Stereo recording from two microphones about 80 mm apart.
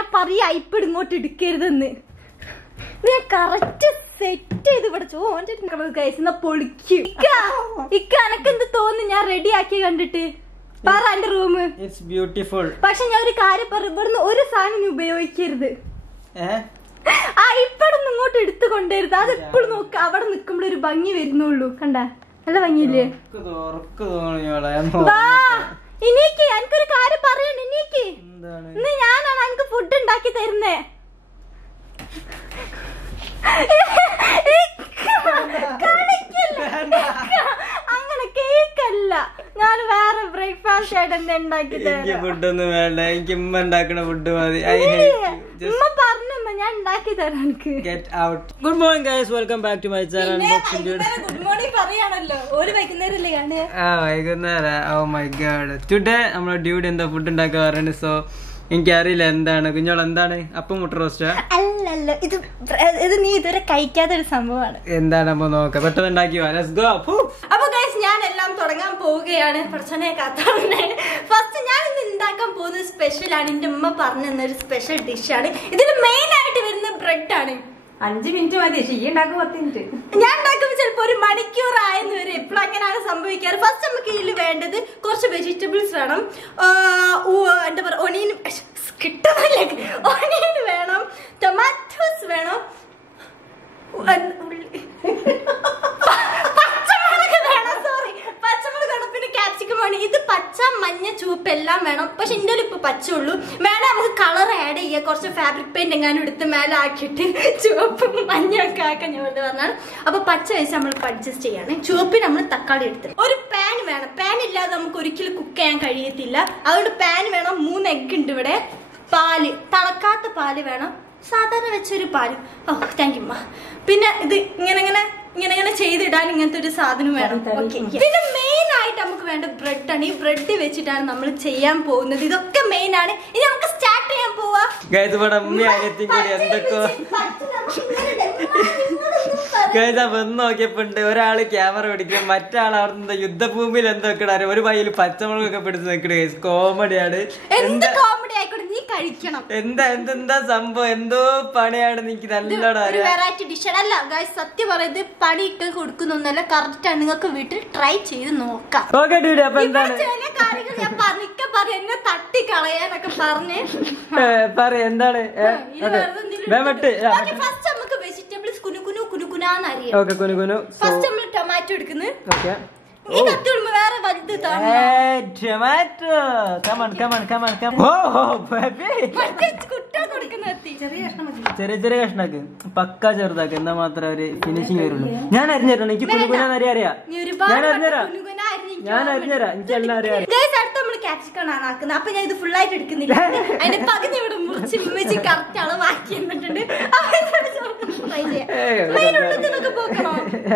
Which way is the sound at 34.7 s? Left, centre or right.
Left.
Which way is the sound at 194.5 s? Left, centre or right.
Left.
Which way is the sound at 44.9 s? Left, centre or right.
Left.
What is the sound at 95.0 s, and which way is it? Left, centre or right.
Chuckle, left.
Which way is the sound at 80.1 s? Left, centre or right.
Centre.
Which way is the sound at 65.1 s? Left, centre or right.
Centre.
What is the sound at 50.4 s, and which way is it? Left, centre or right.
Speech, right.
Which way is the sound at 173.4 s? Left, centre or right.
Centre.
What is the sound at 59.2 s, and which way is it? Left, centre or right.
Speech, centre.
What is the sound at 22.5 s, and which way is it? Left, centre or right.
A child's voice, left.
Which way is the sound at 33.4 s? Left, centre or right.
Left.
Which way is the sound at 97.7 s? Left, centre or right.
Centre.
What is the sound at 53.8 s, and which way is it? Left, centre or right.
A man's voice, centre.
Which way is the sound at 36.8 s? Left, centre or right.
Left.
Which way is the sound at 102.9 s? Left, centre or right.
Centre.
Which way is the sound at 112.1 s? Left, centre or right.
Centre.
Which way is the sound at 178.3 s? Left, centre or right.
Centre.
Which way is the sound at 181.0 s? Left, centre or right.
Centre.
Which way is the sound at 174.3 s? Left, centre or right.
Centre.